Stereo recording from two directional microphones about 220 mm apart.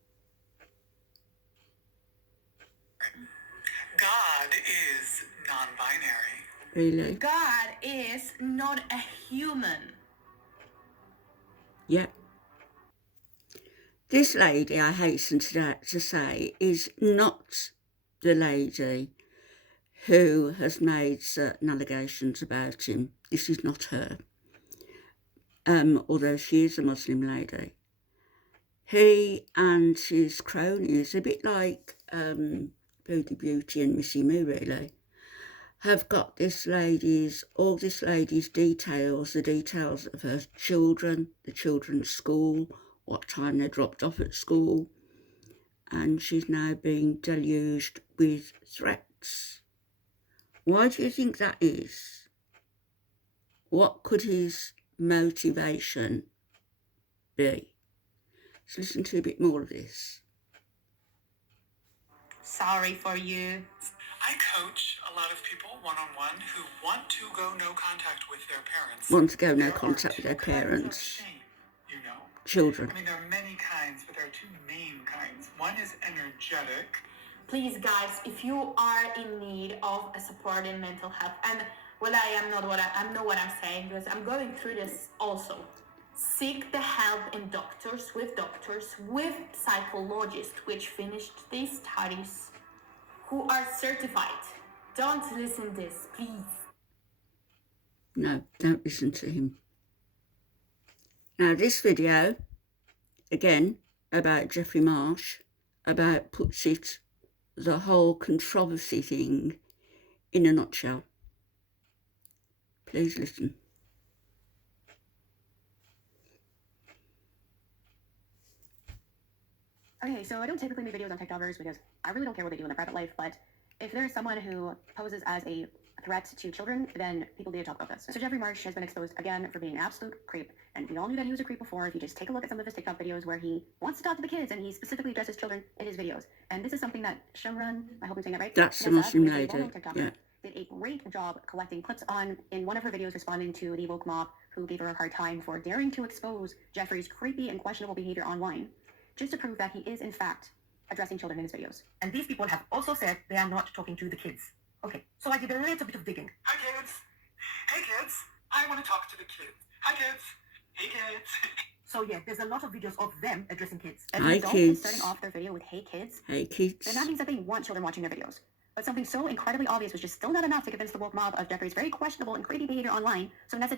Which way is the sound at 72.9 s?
30° right (ahead or behind).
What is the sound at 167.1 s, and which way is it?
Speech, 30° right (ahead or behind).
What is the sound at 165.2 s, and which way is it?
Speech, 30° right (ahead or behind).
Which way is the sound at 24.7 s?
90° left.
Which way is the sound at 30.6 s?
90° left.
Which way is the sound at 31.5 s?
50° left (ahead or behind).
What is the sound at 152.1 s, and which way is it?
Speech, 30° right (ahead or behind).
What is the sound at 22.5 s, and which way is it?
Speech, 90° left.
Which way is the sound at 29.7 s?
50° left (ahead or behind).